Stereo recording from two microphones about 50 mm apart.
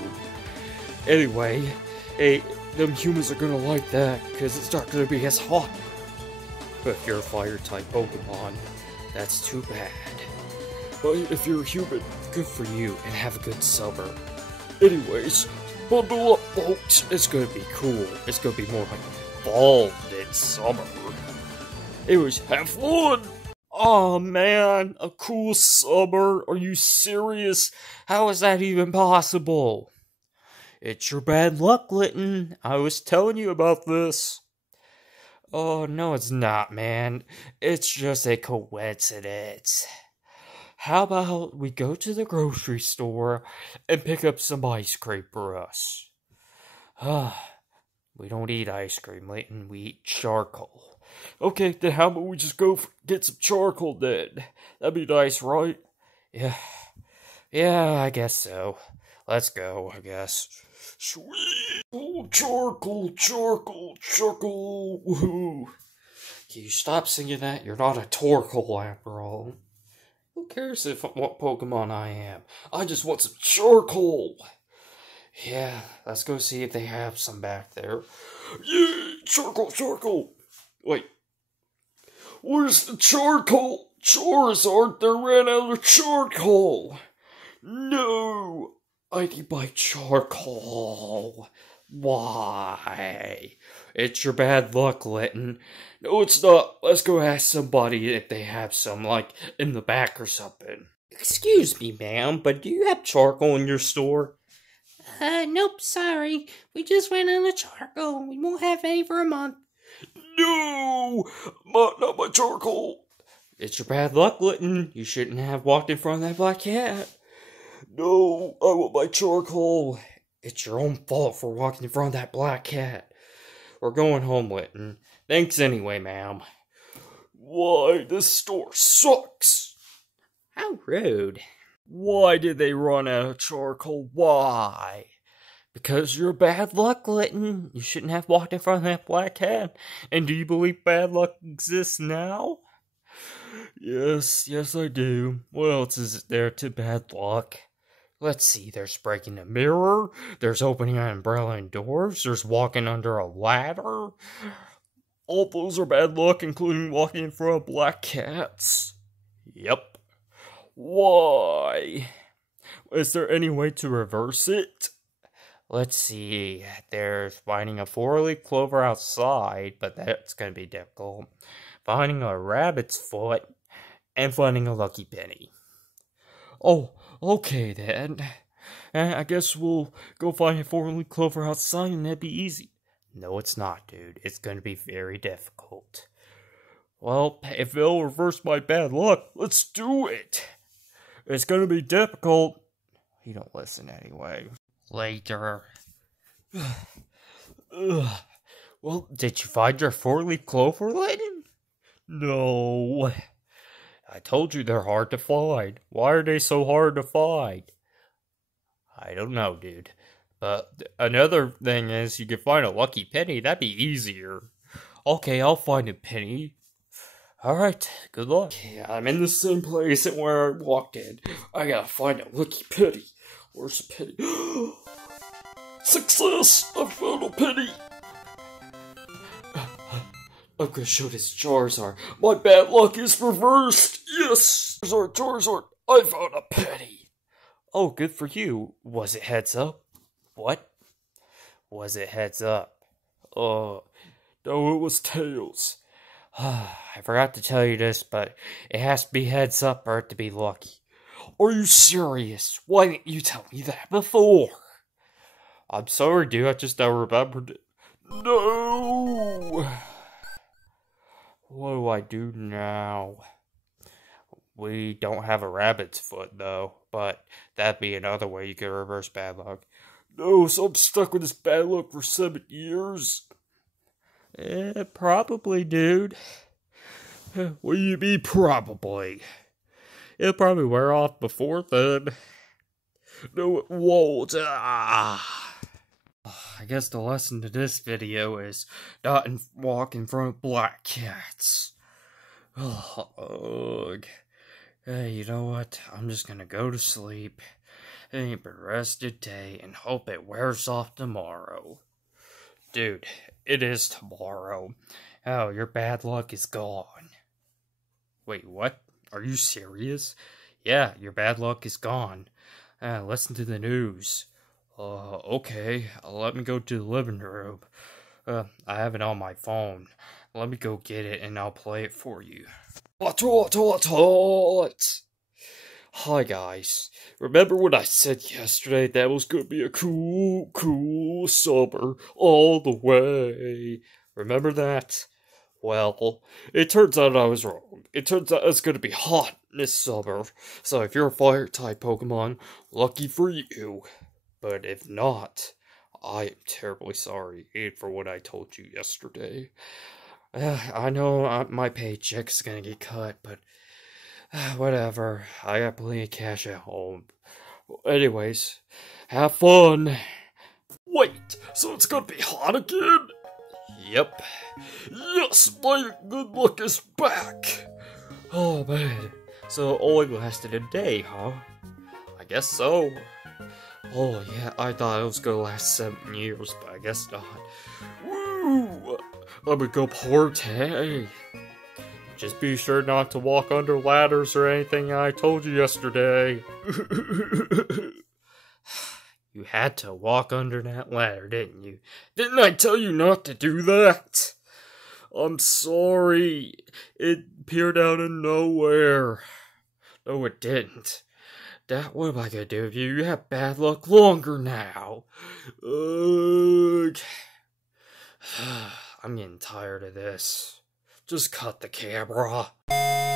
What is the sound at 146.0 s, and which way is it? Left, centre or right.
Speech, centre.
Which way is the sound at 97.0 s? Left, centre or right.
Right.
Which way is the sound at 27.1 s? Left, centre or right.
Centre.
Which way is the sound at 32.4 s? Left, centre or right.
Left.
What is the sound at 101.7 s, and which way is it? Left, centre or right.
Speech, centre.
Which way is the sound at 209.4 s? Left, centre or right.
Right.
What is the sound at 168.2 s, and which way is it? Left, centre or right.
Speech, right.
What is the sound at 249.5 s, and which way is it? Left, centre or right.
Speech, right.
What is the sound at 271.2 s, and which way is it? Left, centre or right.
Speech, right.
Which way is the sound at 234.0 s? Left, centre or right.
Centre.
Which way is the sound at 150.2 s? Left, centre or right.
Centre.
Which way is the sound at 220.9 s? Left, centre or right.
Right.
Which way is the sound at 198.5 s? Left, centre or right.
Right.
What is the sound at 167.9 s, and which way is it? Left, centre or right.
Speech, centre.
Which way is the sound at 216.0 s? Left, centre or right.
Right.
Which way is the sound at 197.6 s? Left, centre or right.
Right.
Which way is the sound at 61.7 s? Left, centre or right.
Centre.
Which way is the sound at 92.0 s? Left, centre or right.
Centre.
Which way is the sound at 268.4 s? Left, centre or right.
Right.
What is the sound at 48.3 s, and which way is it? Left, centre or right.
Speech, right.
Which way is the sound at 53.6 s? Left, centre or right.
Right.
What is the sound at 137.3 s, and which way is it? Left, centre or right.
Speech, right.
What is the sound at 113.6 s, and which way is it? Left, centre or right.
Speech, centre.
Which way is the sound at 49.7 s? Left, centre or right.
Right.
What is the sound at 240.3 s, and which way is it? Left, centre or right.
Speech, right.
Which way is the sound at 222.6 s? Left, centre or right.
Right.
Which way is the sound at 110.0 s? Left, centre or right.
Centre.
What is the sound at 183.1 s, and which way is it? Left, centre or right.
Speech, right.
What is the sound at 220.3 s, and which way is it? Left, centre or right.
Speech, centre.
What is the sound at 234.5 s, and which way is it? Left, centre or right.
Speech, centre.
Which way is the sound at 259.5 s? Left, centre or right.
Right.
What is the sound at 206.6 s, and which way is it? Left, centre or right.
Speech, right.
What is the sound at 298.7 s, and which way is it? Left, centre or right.
Speech, centre.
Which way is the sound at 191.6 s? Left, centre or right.
Right.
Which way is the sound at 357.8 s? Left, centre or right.
Right.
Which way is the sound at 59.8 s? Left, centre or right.
Centre.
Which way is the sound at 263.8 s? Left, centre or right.
Right.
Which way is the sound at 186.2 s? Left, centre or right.
Right.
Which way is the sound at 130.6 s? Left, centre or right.
Centre.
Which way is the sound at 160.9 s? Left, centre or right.
Right.